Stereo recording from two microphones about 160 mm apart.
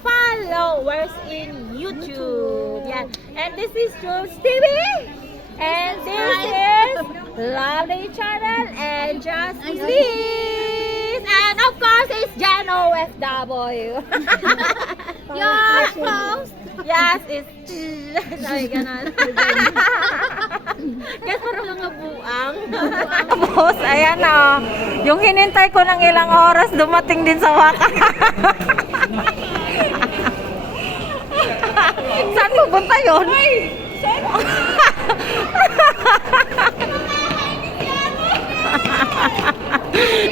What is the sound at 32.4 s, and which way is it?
A woman's voice, 5° left (ahead or behind).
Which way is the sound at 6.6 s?
10° left (ahead or behind).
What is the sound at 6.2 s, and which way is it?
A woman's voice, 5° right (ahead or behind).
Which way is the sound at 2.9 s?
5° left (ahead or behind).